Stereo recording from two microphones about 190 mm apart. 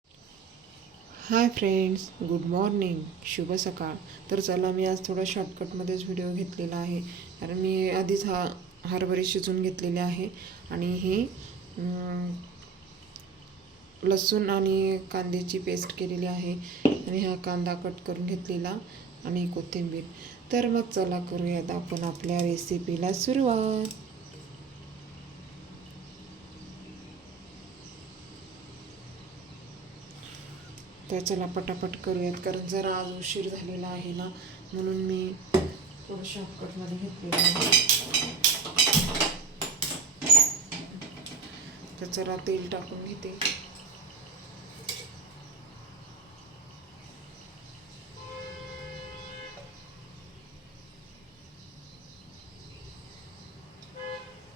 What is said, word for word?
Hi friends, good morning, शुभ सकाळ. तर चला, मी आज थोडा शॉर्टकटमध्येच व्हिडिओ घेतलेला आहे, कारण मी आधीच हा हरभरे शिजवून घेतलेले आहे आणि हे लसूण आणि कांद्याची पेस्ट केलेली आहे आणि हा कांदा कट करून घेतलेला आणि कोथिंबीर. तर मग चला करूयात आपण आपल्या रेसिपीला सुरुवात. तर चला पटापट करूयात, कारण जरा आज उशीर झालेला आहे ना, म्हणून मी थोडं शॉर्टकटमध्ये घेतलेलं आहे. तर जरा तेल टाकून घेते.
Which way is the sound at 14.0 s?
50° right (ahead or behind).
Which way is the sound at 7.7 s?
55° right (ahead or behind).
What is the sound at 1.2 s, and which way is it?
Speech, 45° right (ahead or behind).